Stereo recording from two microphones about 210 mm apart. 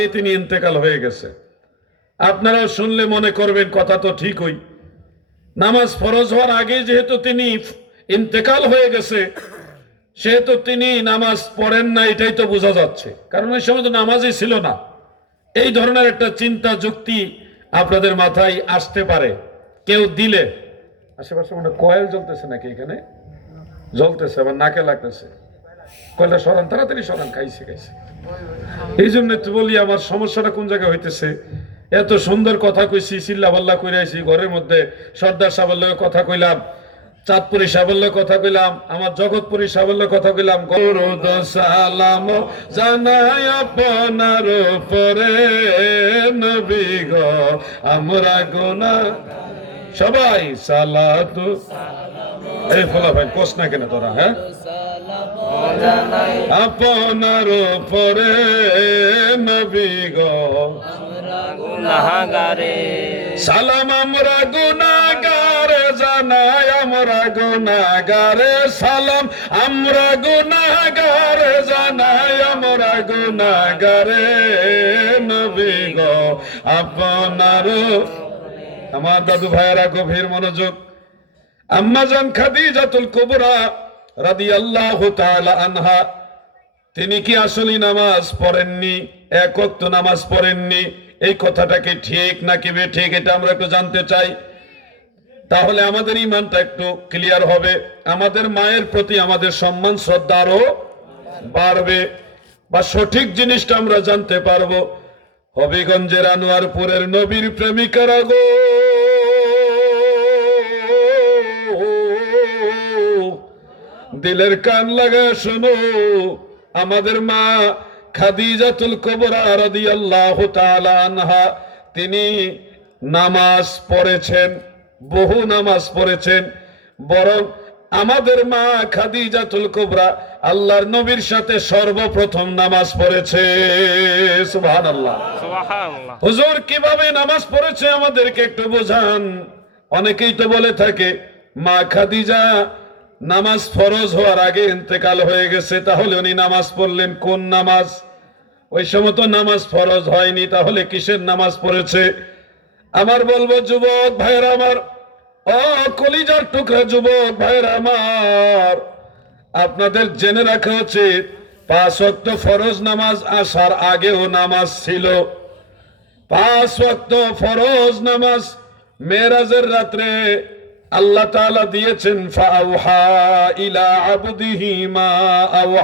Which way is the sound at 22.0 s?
60° right (ahead or behind).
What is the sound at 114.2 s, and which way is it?
A man's voice, 60° right (ahead or behind).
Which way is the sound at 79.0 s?
55° right (ahead or behind).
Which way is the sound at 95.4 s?
60° right (ahead or behind).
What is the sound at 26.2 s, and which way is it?
A man's voice, 65° right (ahead or behind).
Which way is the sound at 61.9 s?
5° right (ahead or behind).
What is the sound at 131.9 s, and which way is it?
A man's voice, 60° right (ahead or behind).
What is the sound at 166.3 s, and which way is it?
A man's voice, 60° right (ahead or behind).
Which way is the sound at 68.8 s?
50° right (ahead or behind).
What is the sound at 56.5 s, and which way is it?
Mantra, 60° right (ahead or behind).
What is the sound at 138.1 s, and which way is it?
A man's voice, 60° right (ahead or behind).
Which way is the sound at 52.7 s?
50° right (ahead or behind).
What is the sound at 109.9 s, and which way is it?
Music, 60° right (ahead or behind).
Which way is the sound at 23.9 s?
60° right (ahead or behind).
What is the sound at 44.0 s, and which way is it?
Mantra, 60° right (ahead or behind).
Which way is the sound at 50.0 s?
50° right (ahead or behind).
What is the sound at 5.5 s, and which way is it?
A man's voice, 60° right (ahead or behind).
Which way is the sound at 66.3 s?
60° right (ahead or behind).